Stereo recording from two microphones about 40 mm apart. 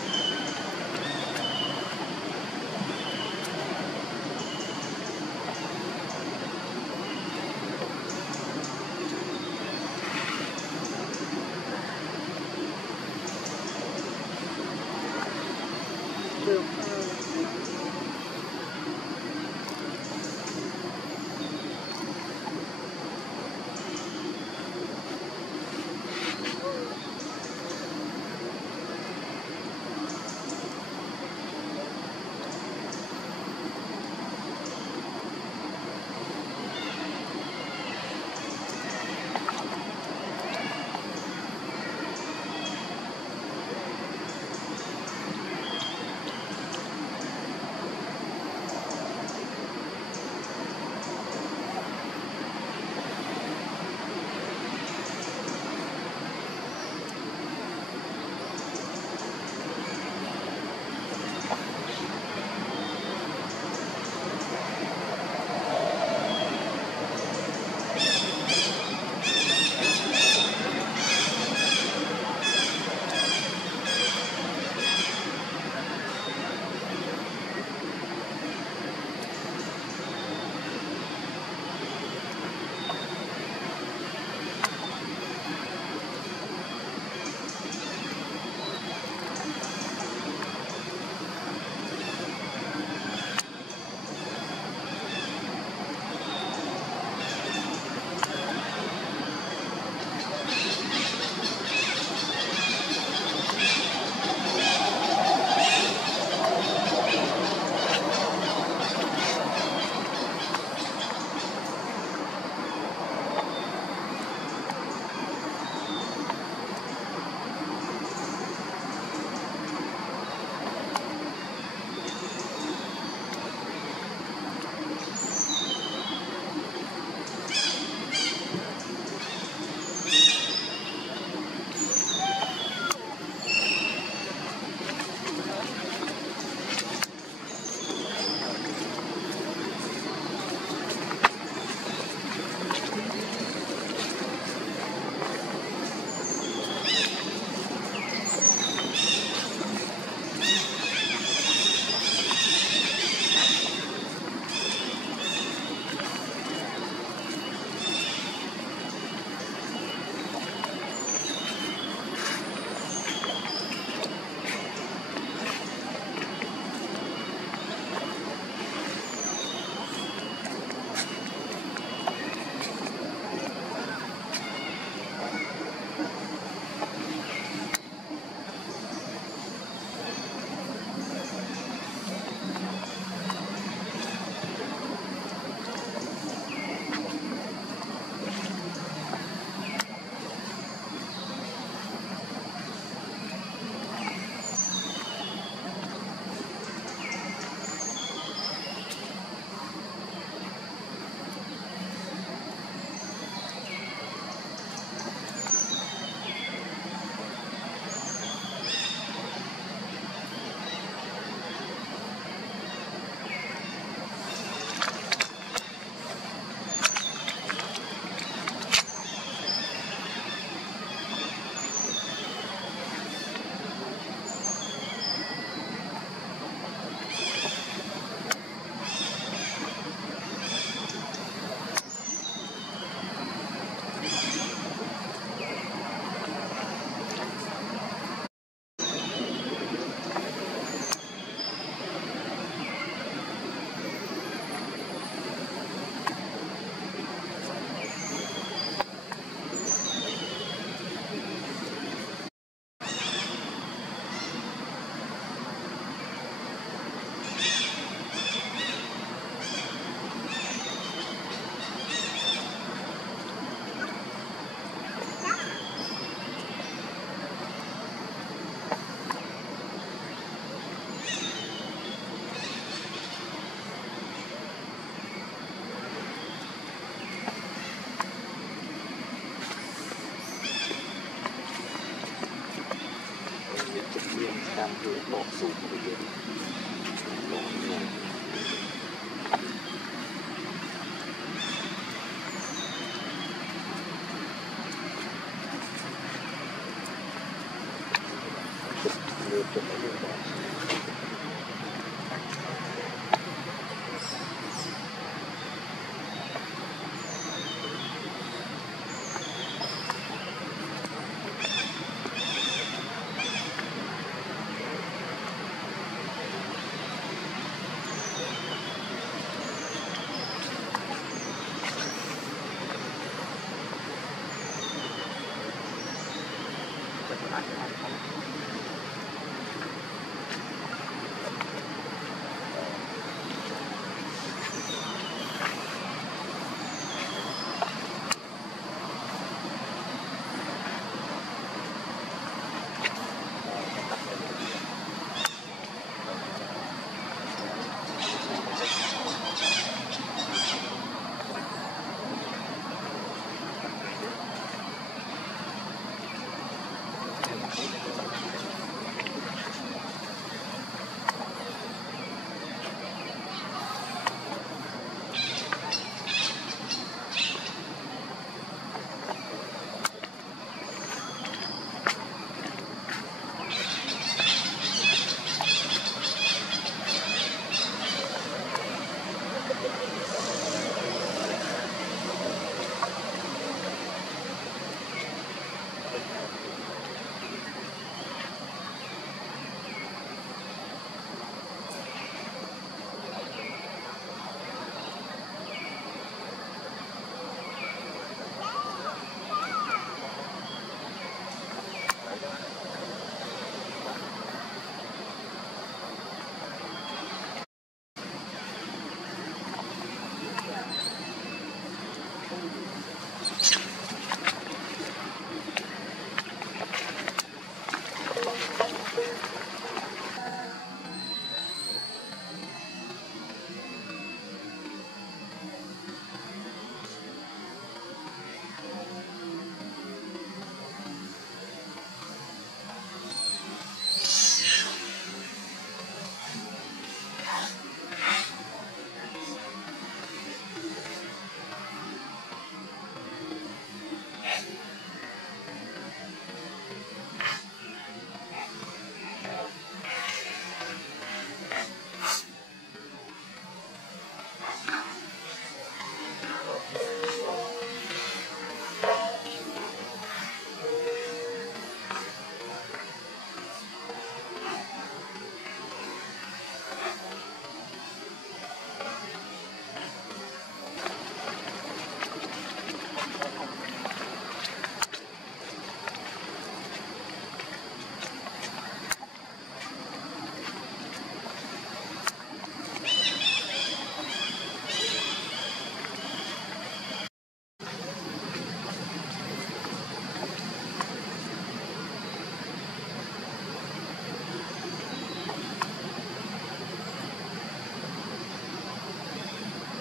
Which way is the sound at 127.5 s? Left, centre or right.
Centre.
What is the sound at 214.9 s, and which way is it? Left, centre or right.
Vehicle, centre.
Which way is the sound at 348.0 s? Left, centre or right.
Centre.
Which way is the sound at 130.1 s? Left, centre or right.
Centre.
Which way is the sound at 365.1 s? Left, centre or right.
Centre.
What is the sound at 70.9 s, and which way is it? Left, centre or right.
Neigh, centre.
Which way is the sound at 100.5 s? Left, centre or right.
Centre.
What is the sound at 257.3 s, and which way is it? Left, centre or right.
Neigh, centre.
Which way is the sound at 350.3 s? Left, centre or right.
Centre.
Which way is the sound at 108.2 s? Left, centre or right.
Centre.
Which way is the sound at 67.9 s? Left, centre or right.
Centre.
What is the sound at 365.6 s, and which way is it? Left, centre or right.
Squawk, centre.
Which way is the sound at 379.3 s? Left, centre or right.
Centre.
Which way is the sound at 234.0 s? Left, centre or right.
Right.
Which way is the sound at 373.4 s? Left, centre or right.
Centre.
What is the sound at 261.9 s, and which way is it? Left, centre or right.
Fowl, centre.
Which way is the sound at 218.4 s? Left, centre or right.
Centre.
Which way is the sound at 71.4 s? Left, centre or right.
Centre.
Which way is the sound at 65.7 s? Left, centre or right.
Centre.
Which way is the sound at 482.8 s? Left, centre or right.
Centre.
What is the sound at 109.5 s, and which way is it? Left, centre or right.
Rail transport, centre.